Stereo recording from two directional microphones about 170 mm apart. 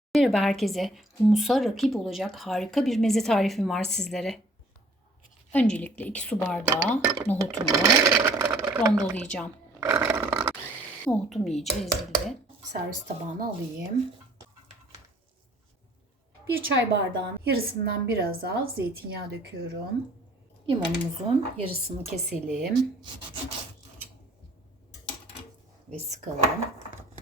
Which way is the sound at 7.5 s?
20° right (ahead or behind).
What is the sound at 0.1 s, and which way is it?
Speech, centre (ahead or behind).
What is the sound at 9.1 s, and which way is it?
A woman's voice, 5° left (ahead or behind).